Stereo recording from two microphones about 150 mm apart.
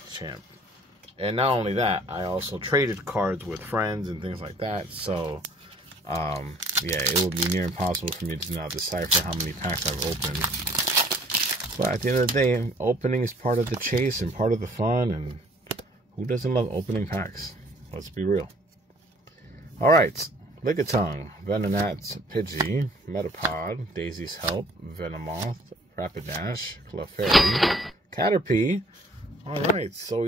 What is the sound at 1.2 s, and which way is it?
Speech, 40° right (ahead or behind).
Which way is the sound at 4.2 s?
35° right (ahead or behind).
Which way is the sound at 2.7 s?
20° right (ahead or behind).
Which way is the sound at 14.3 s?
55° right (ahead or behind).